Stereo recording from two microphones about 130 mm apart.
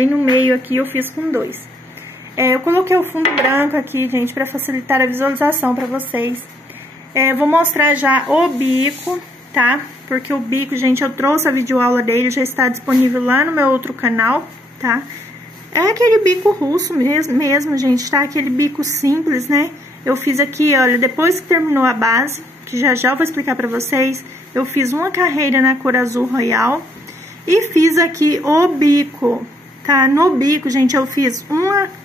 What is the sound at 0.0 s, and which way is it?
Speech, 15° right (ahead or behind).